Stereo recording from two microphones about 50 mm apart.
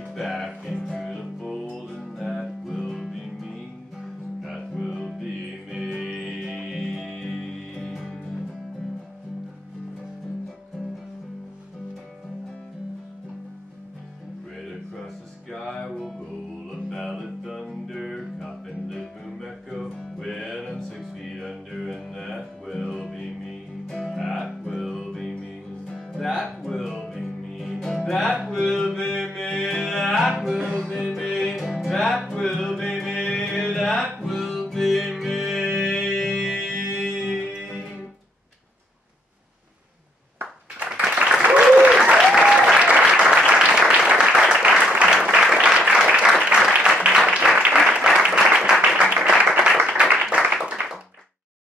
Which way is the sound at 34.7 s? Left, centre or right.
Centre.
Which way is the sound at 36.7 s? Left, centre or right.
Centre.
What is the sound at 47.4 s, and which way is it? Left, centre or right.
Applause, centre.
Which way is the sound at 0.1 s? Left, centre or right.
Centre.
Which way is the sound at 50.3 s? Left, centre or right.
Right.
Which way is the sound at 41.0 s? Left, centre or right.
Centre.